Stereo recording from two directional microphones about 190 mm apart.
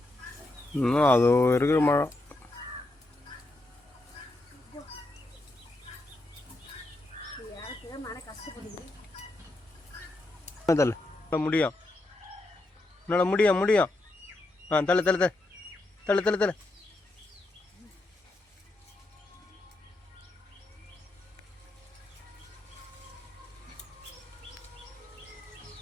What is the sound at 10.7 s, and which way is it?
Speech, 15° left (ahead or behind).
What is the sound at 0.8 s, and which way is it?
Speech, 5° left (ahead or behind).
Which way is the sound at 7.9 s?
20° left (ahead or behind).